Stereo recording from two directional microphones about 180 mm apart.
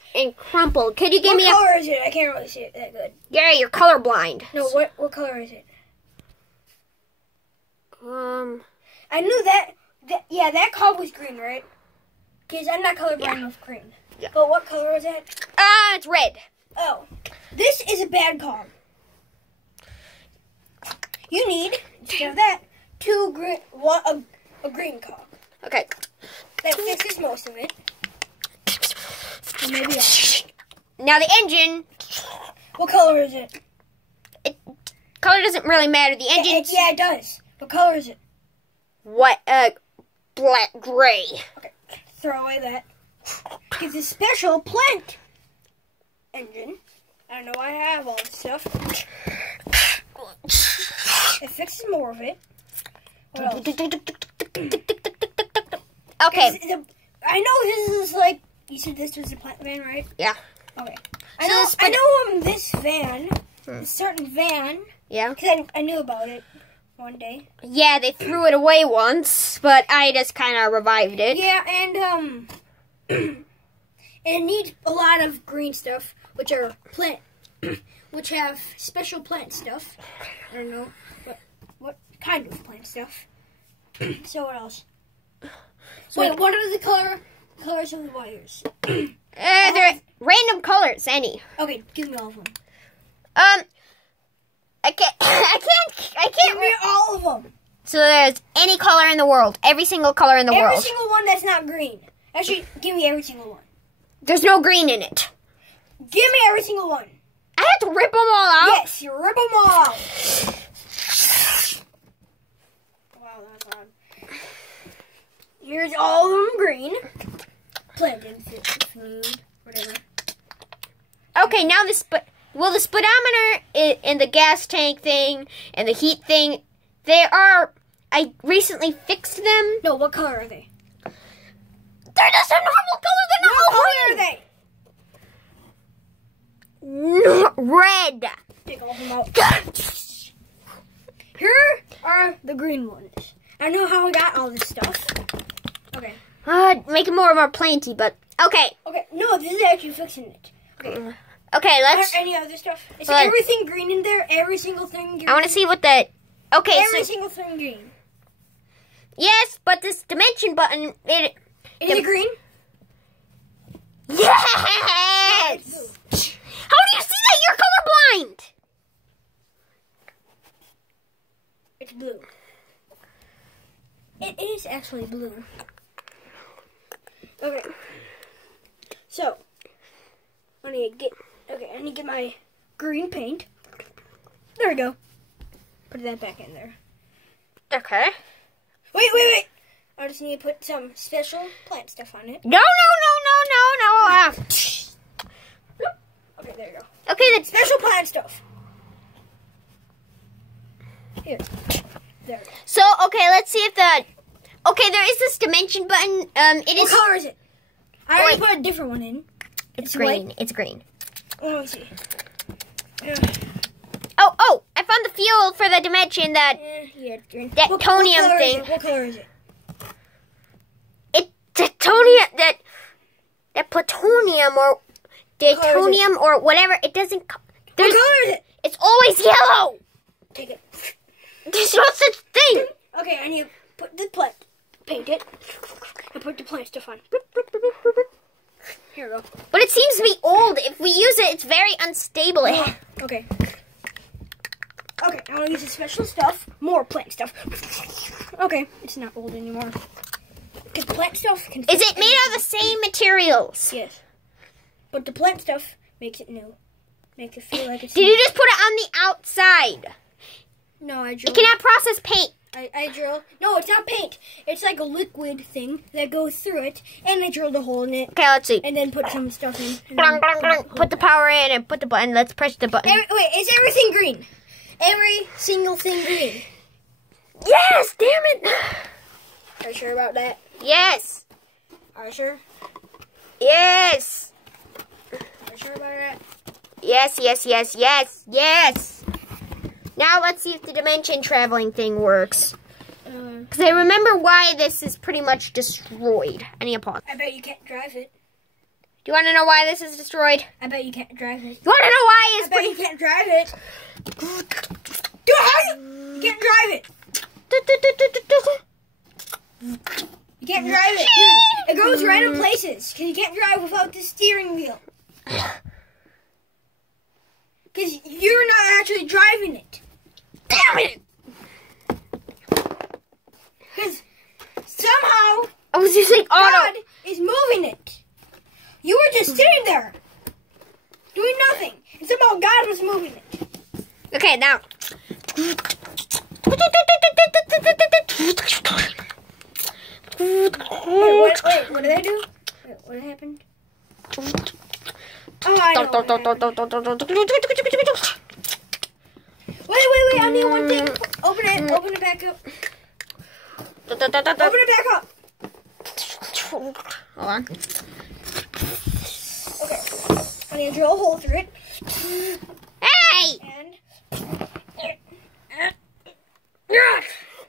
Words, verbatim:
and crumpled. Could you give what me a... What color is it? I can't really see it that good. Yeah, you're colorblind. No, what what color is it? Um... I knew that... that yeah, that card was green, right? Because I'm not colorblind yeah. with green. Yeah. But what color is it? Ah, uh, it's red. Oh. This is a bad card. You need, instead of that, two green... One, a, a green card. Okay. That fixes most of it. Or maybe all. Now the engine. What color is it? It color doesn't really matter. The engine. Yeah, yeah, it does. What color is it? What? Uh, black, gray. Okay. Throw away that. It's a special plant engine. I don't know why I have all this stuff. It fixes more of it. What else? Okay. The, I know this is like, you said this was a plant van, right? Yeah. Okay. I so know I know um, this van, hmm. a certain van. Yeah. Because I, I knew about it one day. Yeah, they threw it away once, but I just kind of revived it. Yeah, and um, and it needs a lot of green stuff, which are plant, which have special plant stuff. I don't know what what kind of plant stuff. So what else? So wait, what are the color colors of the wires? uh, they're um, random colors, any. Okay, give me all of them. Um, I can't, I can't, I can't. Give me all of them. So there's any color in the world, every single color in the every world. Every single one that's not green. Actually, give me every single one. There's no green in it. Give me every single one. I have to rip them all out? Yes, you rip them all out. Wow, that's odd. Here's all of them green. Planted food, whatever. Okay, now the sp well, the speedometer and the gas tank thing and the heat thing, they are. I recently fixed them. No, what color are they? They're just a normal color. They're not all green. What color are they? No, red. Take all of them out. Here are the green ones. I know how I got all this stuff. Okay. Uh, make it more of our planty, but okay. Okay, no, this is actually fixing it. Okay. Okay, let's. Any other stuff? Is everything green in there? Every single thing green? I want to see what the. Okay, Every so, single thing green. Yes, but this dimension button. It, is the, it green? Yes! How do you see that? You're colorblind! It's blue. It is actually blue. Okay. So, I need to get. Okay, I need to get my green paint. There we go. Put that back in there. Okay. Wait, wait, wait. I just need to put some special plant stuff on it. No, no, no, no, no, no. Uh, okay, there you go. Okay, then special plant stuff. Here. There we go. So, okay, let's see if the... Okay, there is this dimension button. Um, it is... What color is it? I already Wait. put a different one in. It's, it's green. White. It's green. Oh, let me see. Yeah. Oh, oh! I found the field for the dimension that... Yeah, yeah, green. That what, tonium what thing. What color is it? It's plutonium... That... That plutonium or... Deuterium or whatever. It doesn't... What color is it? It's always yellow! Take it. There's no such thing! Okay, I need to put the plant... Paint it. And put the plant stuff on. Here we go. But it seems to be old. If we use it, it's very unstable. Oh, okay. Okay, I want to use the special stuff. More plant stuff. Okay, it's not old anymore. Because plant stuff can... Is it made out of the same materials? Yes. But the plant stuff makes it new. Make it feel like it's Did new. you just put it on the outside? No, I drew... It cannot process paint. I, I drill. No, it's not paint. It's like a liquid thing that goes through it, and I drilled a hole in it. Okay, let's see. And then put some stuff in. Blang, blang, blang. Put the power in and put the button. Let's press the button. Every, wait, is everything green? Every single thing green? Yes! Damn it! Are you sure about that? Yes. Are you sure? Yes. Are you sure about that? Yes, yes, yes, yes, yes. Now let's see if the dimension traveling thing works. Because uh, I remember why this is pretty much destroyed. I need a pause. I bet you can't drive it. Do you want to know why this is destroyed? I bet you can't drive it. You want to know why it's I bet you can't drive it. Do it! You can't drive it. You can't drive it. Dude, it goes random places. Because you can't drive without the steering wheel. Because you're not actually driving it. Damn it! Because somehow I was using auto. God is moving it. You were just sitting there doing nothing, and somehow God was moving it. Okay, now. Wait, what, wait, what did I do? Wait, what happened? Oh, I know. Wait, wait, wait, I need one thing. Open it, open it back up. Open it back up. Hold on. Okay. I need to drill a hole through it. Hey! And...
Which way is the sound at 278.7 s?
Centre (ahead or behind).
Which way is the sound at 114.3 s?
Centre (ahead or behind).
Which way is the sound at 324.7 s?
55° left (ahead or behind).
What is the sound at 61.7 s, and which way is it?
Speech, 55° left (ahead or behind).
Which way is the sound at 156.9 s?
50° left (ahead or behind).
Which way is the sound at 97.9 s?
5° right (ahead or behind).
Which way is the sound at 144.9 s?
5° right (ahead or behind).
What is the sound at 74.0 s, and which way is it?
A woman's voice, 50° left (ahead or behind).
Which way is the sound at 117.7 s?
5° left (ahead or behind).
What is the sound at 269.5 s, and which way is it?
Speech, centre (ahead or behind).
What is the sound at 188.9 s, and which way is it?
Speech, 50° left (ahead or behind).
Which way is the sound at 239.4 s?
Centre (ahead or behind).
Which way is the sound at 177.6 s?
5° left (ahead or behind).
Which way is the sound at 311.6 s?
55° left (ahead or behind).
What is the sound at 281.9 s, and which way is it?
Speech, 35° left (ahead or behind).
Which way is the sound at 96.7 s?
45° left (ahead or behind).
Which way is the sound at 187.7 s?
5° left (ahead or behind).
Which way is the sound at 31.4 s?
5° right (ahead or behind).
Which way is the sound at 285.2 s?
40° left (ahead or behind).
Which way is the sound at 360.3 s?
50° left (ahead or behind).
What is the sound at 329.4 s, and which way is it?
Speech, 50° left (ahead or behind).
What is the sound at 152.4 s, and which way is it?
A child's voice, 50° left (ahead or behind).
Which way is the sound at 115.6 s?
15° left (ahead or behind).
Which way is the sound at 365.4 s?
55° left (ahead or behind).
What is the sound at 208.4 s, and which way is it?
Speech, 35° left (ahead or behind).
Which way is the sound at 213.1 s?
5° left (ahead or behind).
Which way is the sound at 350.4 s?
Centre (ahead or behind).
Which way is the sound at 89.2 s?
Centre (ahead or behind).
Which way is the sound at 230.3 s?
55° left (ahead or behind).